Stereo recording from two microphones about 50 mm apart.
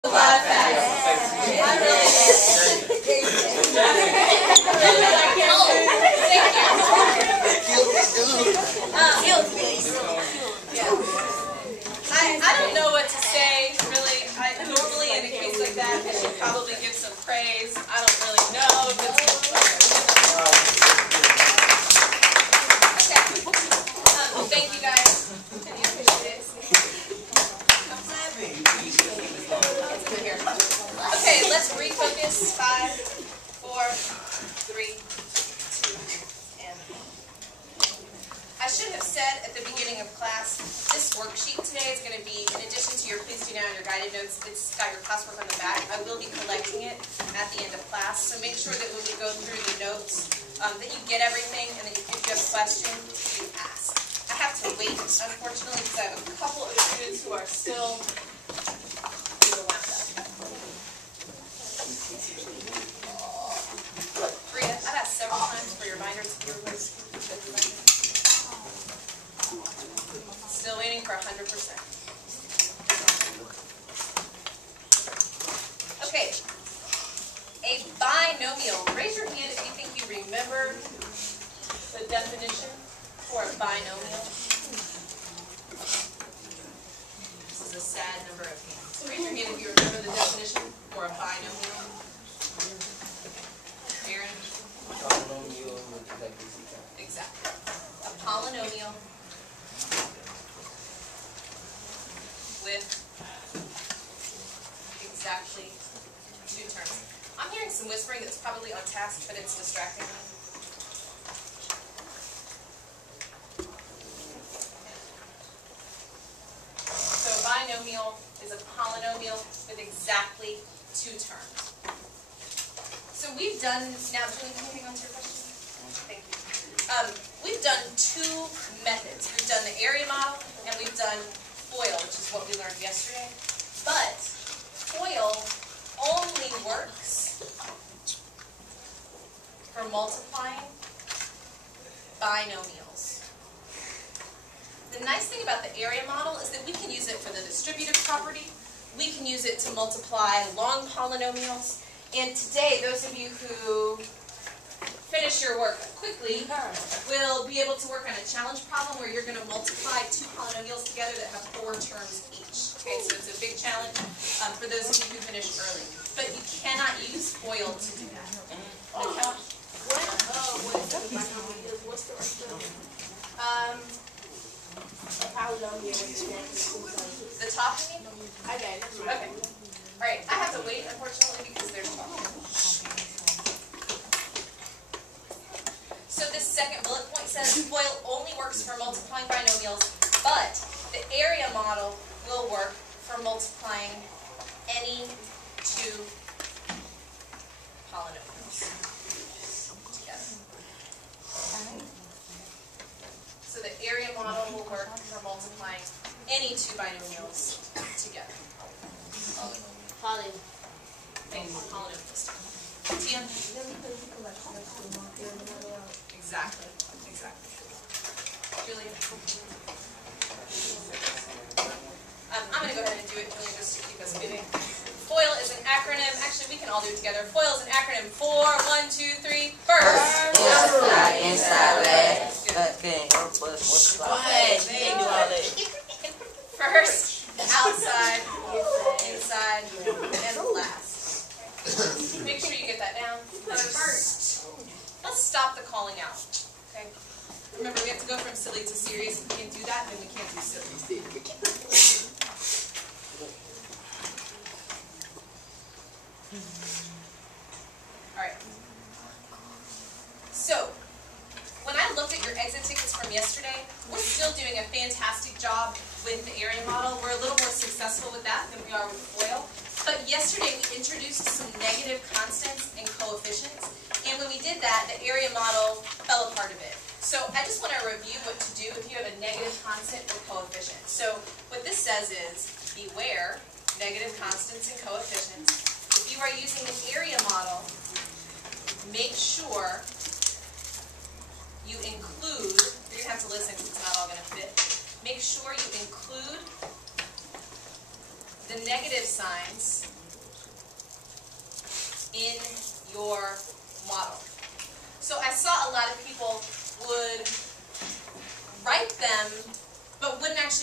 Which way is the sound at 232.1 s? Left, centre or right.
Centre.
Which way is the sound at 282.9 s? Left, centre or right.
Centre.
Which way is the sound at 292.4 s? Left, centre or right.
Centre.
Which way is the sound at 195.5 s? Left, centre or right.
Centre.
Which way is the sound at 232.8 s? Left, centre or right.
Right.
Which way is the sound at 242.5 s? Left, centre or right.
Centre.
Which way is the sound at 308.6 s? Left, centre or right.
Centre.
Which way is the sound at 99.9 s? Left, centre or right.
Centre.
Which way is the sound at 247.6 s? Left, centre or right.
Centre.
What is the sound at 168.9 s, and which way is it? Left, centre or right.
A woman's voice, centre.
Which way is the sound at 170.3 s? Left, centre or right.
Centre.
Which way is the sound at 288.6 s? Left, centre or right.
Centre.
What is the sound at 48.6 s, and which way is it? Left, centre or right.
Speech, centre.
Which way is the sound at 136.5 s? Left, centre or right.
Centre.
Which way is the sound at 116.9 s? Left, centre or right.
Right.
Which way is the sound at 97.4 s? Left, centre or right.
Centre.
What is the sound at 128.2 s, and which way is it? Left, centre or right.
A woman's voice, centre.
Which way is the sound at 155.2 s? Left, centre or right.
Centre.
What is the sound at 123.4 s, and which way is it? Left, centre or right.
Speech, centre.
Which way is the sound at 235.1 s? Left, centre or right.
Centre.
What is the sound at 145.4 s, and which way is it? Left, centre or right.
A woman's voice, centre.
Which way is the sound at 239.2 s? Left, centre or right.
Centre.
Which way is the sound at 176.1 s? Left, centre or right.
Centre.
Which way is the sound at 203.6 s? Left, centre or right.
Centre.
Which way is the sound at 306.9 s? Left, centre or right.
Centre.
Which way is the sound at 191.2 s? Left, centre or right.
Centre.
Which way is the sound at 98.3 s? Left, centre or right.
Centre.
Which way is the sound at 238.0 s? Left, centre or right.
Centre.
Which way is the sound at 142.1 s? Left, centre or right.
Centre.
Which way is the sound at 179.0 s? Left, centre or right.
Centre.